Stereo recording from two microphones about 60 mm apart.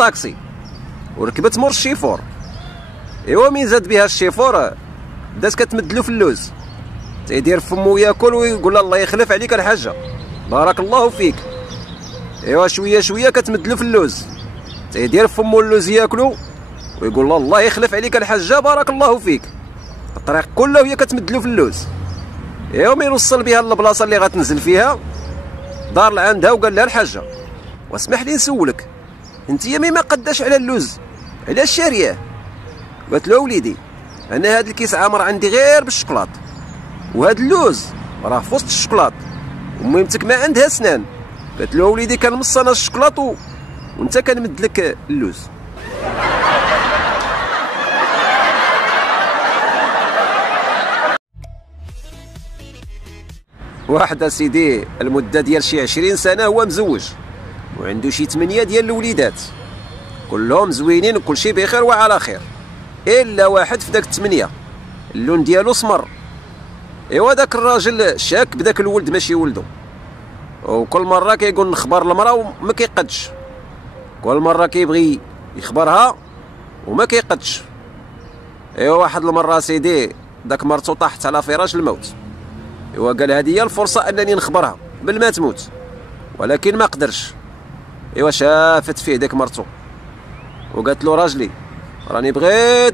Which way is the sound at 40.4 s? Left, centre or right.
Left.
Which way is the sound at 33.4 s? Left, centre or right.
Left.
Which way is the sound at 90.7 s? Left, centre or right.
Centre.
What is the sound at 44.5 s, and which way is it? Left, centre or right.
Speech, left.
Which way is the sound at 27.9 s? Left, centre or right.
Left.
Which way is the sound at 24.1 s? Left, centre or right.
Centre.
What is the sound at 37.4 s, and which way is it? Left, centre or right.
Speech, left.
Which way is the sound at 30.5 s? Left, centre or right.
Left.